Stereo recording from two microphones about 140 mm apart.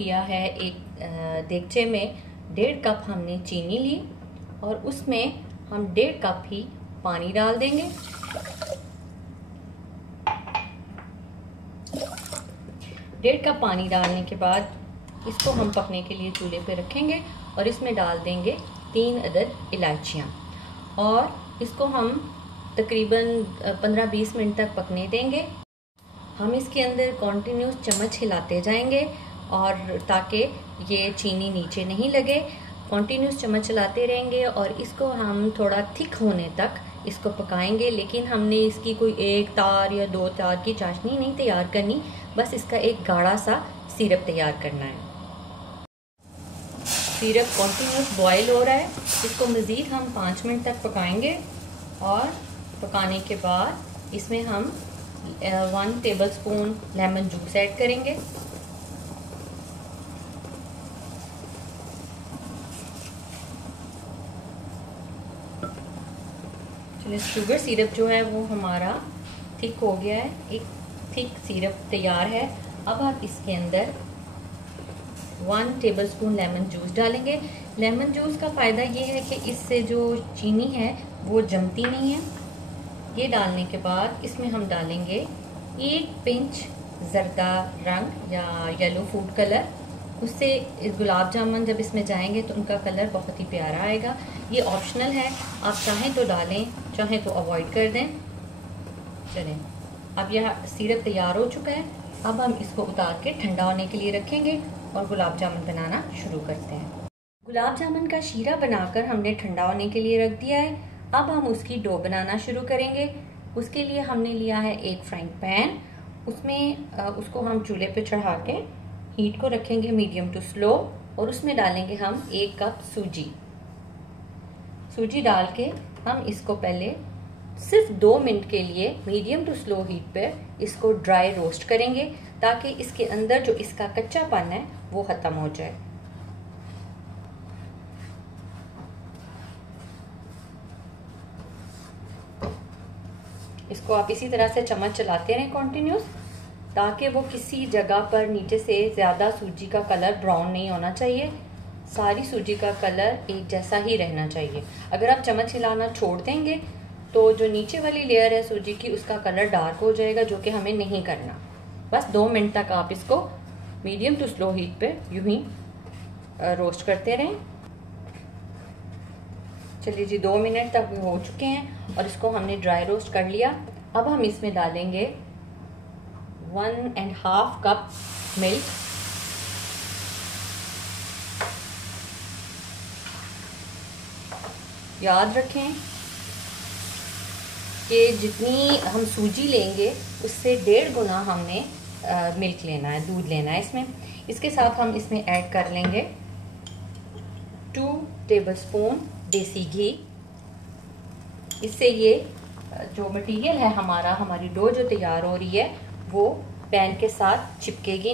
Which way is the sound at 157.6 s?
80° right.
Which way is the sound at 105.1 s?
70° right (ahead or behind).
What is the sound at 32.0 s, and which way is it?
A woman's voice, 65° right (ahead or behind).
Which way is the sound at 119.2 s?
70° right (ahead or behind).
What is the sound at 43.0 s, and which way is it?
A woman's voice, 55° right (ahead or behind).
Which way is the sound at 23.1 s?
60° right (ahead or behind).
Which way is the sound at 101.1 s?
70° right (ahead or behind).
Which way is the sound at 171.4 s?
65° right (ahead or behind).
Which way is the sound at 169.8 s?
85° right.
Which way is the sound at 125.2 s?
70° right (ahead or behind).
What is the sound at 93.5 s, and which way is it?
A woman's voice, 60° right (ahead or behind).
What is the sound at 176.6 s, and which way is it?
A woman's voice, 55° right (ahead or behind).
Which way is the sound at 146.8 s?
75° right (ahead or behind).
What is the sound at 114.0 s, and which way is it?
A woman's voice, 70° right (ahead or behind).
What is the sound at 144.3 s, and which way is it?
A woman's voice, 65° right (ahead or behind).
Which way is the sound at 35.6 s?
60° right (ahead or behind).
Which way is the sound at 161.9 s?
65° right (ahead or behind).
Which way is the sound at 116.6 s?
70° right (ahead or behind).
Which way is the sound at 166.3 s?
70° right (ahead or behind).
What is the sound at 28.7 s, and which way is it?
Speech, 70° right (ahead or behind).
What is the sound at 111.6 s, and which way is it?
A woman's voice, 70° right (ahead or behind).